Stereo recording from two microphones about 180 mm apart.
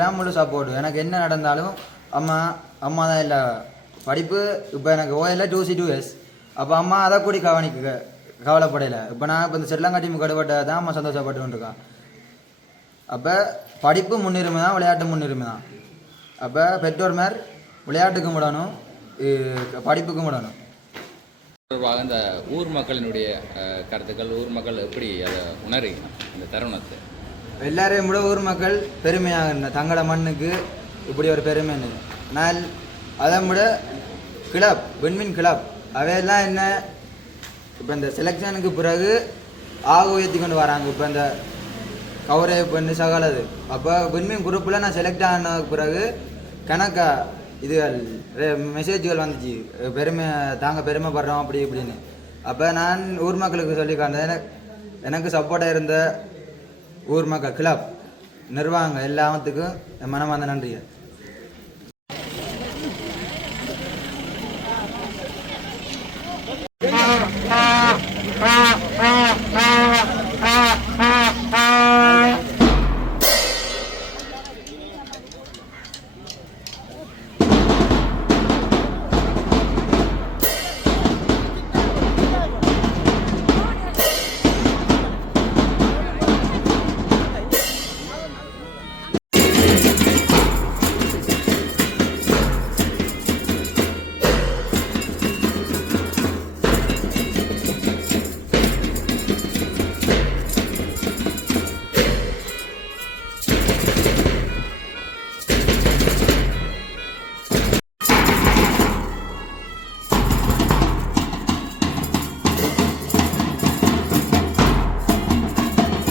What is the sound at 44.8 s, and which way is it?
A man's voice, 20° left (ahead or behind).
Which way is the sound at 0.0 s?
15° left (ahead or behind).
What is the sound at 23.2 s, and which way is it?
Speech, 40° right (ahead or behind).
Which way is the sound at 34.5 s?
25° left (ahead or behind).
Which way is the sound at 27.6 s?
10° left (ahead or behind).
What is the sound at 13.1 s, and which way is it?
A man's voice, 25° left (ahead or behind).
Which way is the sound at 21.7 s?
40° right (ahead or behind).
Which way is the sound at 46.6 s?
20° left (ahead or behind).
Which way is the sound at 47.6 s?
5° left (ahead or behind).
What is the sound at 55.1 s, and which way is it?
A man's voice, 5° left (ahead or behind).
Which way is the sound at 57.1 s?
20° left (ahead or behind).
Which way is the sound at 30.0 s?
15° left (ahead or behind).